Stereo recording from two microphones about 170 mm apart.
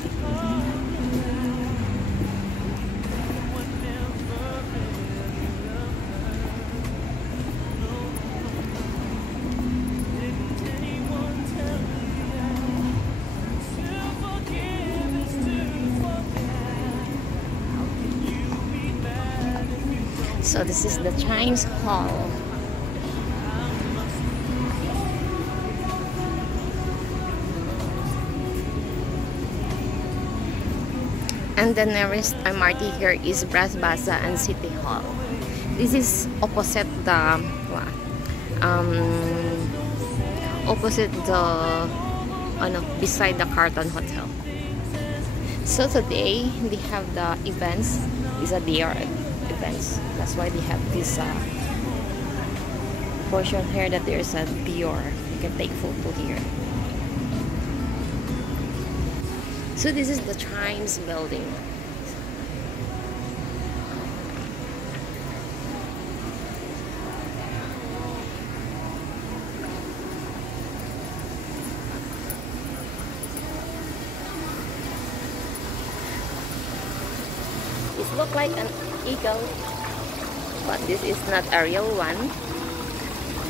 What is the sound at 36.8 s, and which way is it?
A woman's voice, 5° left (ahead or behind).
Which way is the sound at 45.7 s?
Centre (ahead or behind).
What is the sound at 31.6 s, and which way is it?
A woman's voice, centre (ahead or behind).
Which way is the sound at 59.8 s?
15° right (ahead or behind).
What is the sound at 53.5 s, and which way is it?
Speech, 5° right (ahead or behind).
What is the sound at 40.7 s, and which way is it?
A woman's voice, 5° left (ahead or behind).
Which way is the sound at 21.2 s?
30° right (ahead or behind).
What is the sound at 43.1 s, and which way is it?
Speech, 10° left (ahead or behind).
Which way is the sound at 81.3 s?
10° right (ahead or behind).